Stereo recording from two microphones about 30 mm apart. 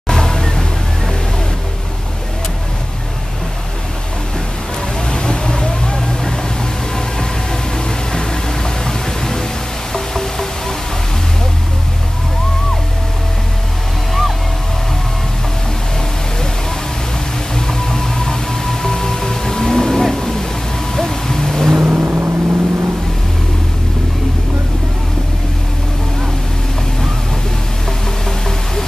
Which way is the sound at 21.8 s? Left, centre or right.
Right.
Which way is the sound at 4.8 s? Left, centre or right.
Left.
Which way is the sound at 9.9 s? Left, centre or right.
Centre.